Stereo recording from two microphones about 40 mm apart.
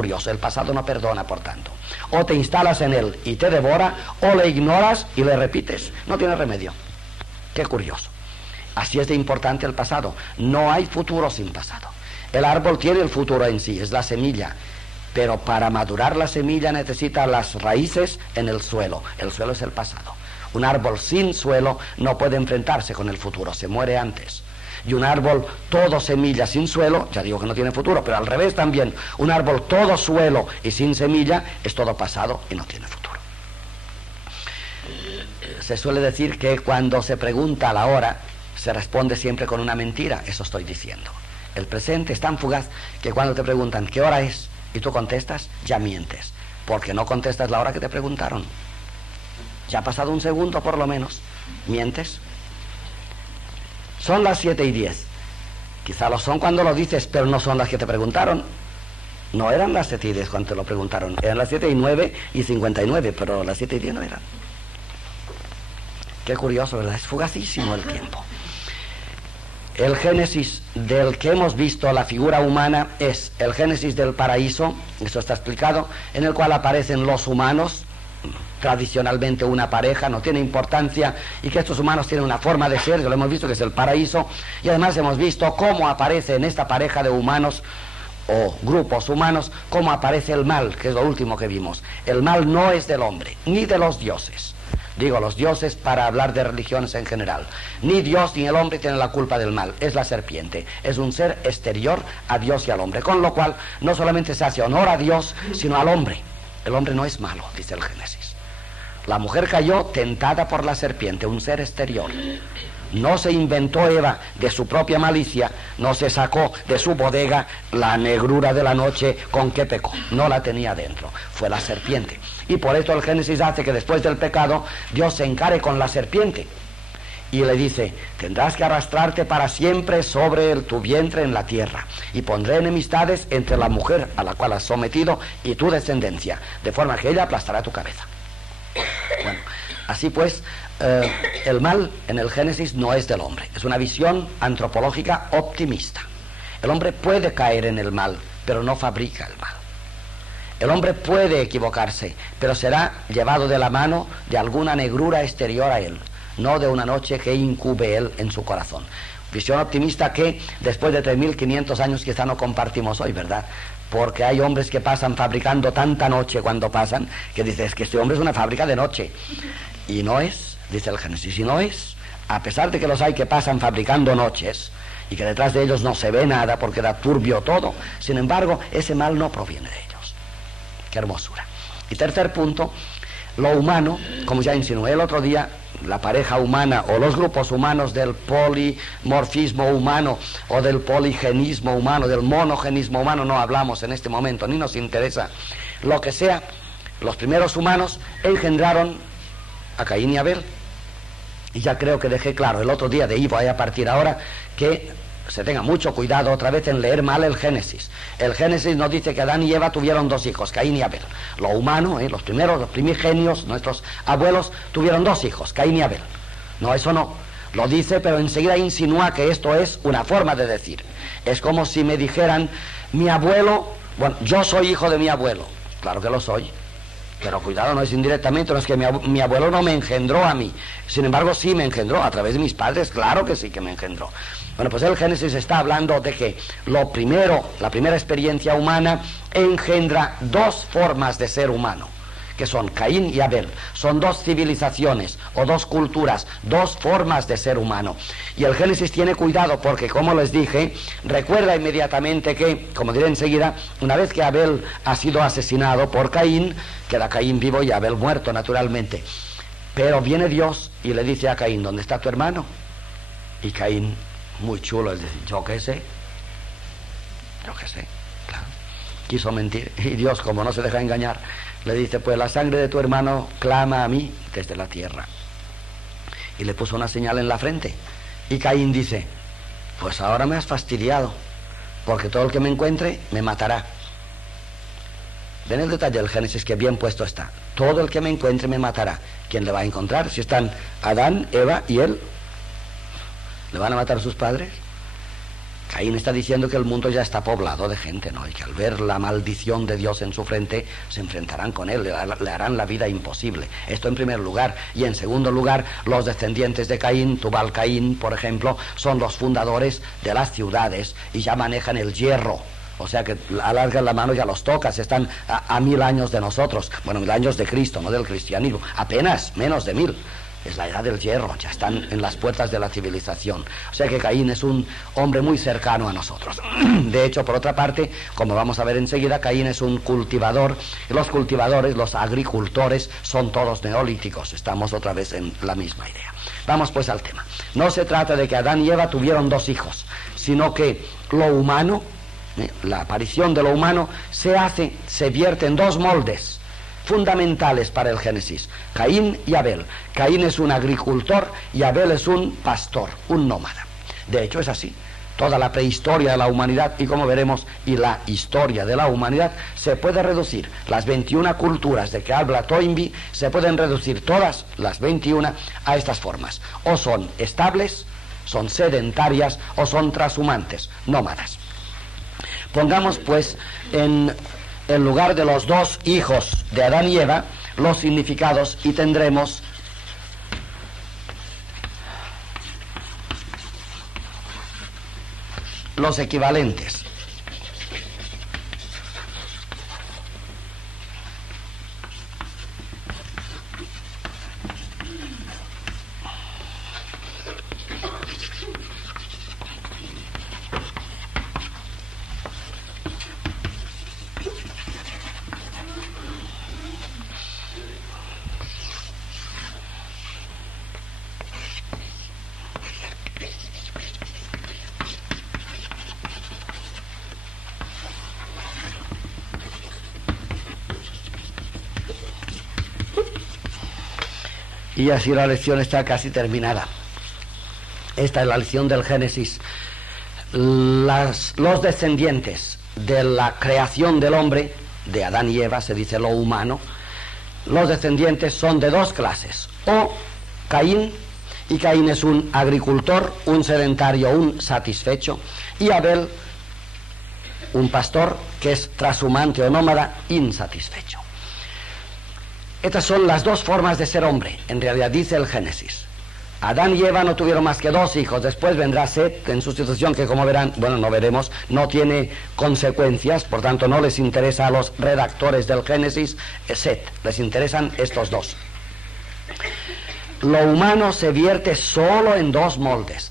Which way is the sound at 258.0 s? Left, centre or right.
Right.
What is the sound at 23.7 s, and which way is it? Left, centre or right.
Speech, right.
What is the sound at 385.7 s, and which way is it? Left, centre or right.
Speech, right.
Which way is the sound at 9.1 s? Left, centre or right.
Right.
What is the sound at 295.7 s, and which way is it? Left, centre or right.
A man's voice, right.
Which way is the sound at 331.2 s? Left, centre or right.
Right.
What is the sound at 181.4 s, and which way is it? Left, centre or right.
Music, centre.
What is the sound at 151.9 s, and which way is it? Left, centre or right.
A man's voice, right.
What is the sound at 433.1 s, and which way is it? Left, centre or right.
Speech, right.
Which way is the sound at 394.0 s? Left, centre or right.
Centre.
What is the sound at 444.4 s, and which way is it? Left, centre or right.
Speech, right.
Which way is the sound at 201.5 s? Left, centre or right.
Right.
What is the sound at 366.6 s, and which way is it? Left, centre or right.
A man's voice, right.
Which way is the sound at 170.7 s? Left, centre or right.
Right.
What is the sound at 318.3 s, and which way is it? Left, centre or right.
Speech, right.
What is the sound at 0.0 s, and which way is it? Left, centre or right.
A man's voice, right.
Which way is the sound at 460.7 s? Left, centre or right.
Right.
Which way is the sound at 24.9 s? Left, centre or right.
Right.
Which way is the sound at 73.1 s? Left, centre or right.
Right.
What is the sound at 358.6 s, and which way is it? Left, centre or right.
A man's voice, right.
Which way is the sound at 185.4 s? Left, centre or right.
Right.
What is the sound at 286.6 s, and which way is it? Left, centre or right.
Speech, right.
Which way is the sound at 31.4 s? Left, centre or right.
Right.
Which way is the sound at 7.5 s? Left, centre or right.
Right.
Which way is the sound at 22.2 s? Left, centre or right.
Right.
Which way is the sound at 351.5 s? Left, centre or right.
Right.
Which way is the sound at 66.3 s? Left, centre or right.
Right.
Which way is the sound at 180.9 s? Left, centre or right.
Right.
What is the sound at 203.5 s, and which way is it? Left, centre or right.
A man's voice, right.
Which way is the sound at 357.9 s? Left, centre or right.
Centre.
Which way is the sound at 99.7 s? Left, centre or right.
Right.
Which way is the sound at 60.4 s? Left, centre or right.
Right.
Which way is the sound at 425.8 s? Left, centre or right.
Right.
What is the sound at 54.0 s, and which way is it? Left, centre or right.
Speech, right.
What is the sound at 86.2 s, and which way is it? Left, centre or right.
A man's voice, right.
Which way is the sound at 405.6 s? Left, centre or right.
Right.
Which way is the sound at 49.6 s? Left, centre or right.
Right.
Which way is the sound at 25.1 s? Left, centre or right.
Right.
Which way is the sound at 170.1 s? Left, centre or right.
Right.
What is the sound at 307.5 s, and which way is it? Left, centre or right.
Speech, right.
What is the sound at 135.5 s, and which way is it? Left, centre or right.
A man's voice, right.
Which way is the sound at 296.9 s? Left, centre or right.
Right.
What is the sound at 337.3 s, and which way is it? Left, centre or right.
Speech, centre.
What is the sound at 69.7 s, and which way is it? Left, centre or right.
Speech, right.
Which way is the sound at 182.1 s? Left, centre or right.
Right.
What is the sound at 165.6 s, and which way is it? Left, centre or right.
Speech, right.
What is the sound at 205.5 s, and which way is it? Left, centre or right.
Speech, right.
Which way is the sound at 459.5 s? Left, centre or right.
Centre.